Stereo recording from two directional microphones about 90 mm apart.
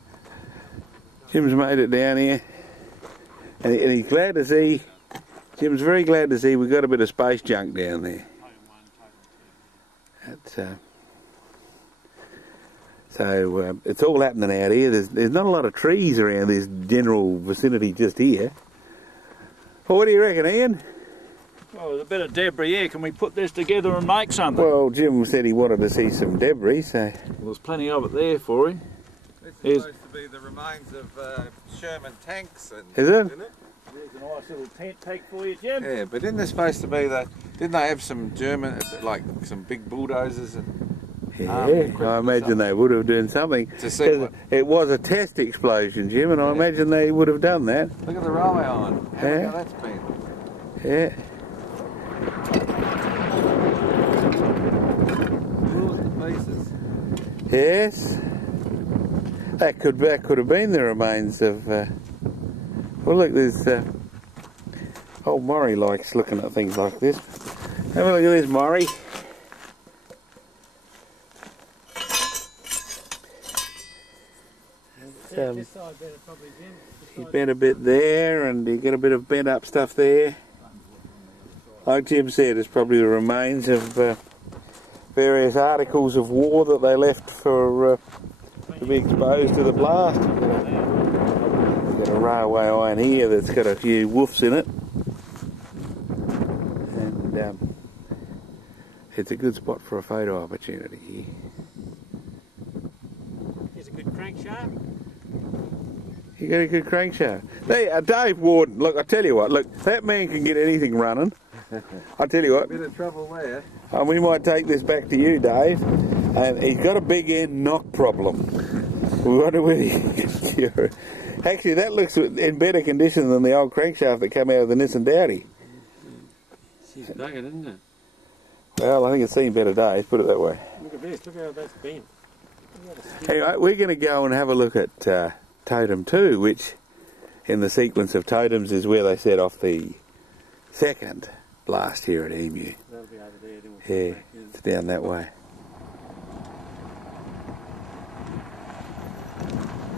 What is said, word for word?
Jim's made it down here, and, he, and he's glad to see, Jim's very glad to see we've got a bit of space junk down there. That's, uh, so uh, it's all happening out here. There's, there's not a lot of trees around this general vicinity just here. Well, what do you reckon, Ian? Well, there's a bit of debris here. Can we put this together and make something? Well, Jim said he wanted to see some debris, so... Well, there's plenty of it there for him. This is Here's... supposed to be the remains of uh, Sherman tanks. And, is it? Isn't it? There's a nice little tent peg for you, Jim. Yeah, but isn't there supposed to be the... Didn't they have some German, like some big bulldozers and... Yeah, um, I imagine they would have done something. To see what... It was a test explosion, Jim, and yeah. I imagine they would have done that. Look at the railway line. How yeah. that's been. Yeah. Pieces. Yes. That could that could have been the remains of. Uh... Well, look, there's. Uh... Old Murray likes looking at things like this. Have a look at this, Murray. Um, this side better probably, Jim. You bent a bit there, and you got a bit of bent up stuff there. Like Jim said, it's probably the remains of uh, various articles of war that they left for uh, to be exposed to the blast. You've got a railway iron here that's got a few woofs in it, and um, it's a good spot for a photo opportunity here. Here's a good crankshaft. You got a good crankshaft. Hey, uh, Dave Warden, look, I tell you what, look, that man can get anything running. I tell you what. A bit of trouble there. And we might take this back to you, Dave. And he's got a big end knock problem. We wonder whether he can cure it. Actually, that looks in better condition than the old crankshaft that came out of the Nissan Dowdy. She's buggered, isn't it? Well, I think it's seen better days, put it that way. Look at this, look how that's bent. Anyway, we're going to go and have a look at uh, Totem two, which in the sequence of totems is where they set off the second blast here at Emu. That'll be over there, then we'll yeah, it's down that way.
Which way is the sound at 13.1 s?
30° right (ahead or behind).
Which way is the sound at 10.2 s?
35° right (ahead or behind).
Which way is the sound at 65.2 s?
35° right (ahead or behind).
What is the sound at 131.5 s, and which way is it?
Speech, 15° right (ahead or behind).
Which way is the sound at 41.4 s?
25° right (ahead or behind).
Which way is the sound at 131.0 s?
5° right (ahead or behind).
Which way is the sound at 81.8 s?
40° right (ahead or behind).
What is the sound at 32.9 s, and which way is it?
Speech, 25° right (ahead or behind).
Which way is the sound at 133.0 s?
35° right (ahead or behind).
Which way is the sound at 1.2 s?
30° right (ahead or behind).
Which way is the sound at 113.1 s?
30° left (ahead or behind).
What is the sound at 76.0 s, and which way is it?
Speech, 25° right (ahead or behind).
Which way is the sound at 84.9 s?
30° right (ahead or behind).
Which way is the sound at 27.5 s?
20° left (ahead or behind).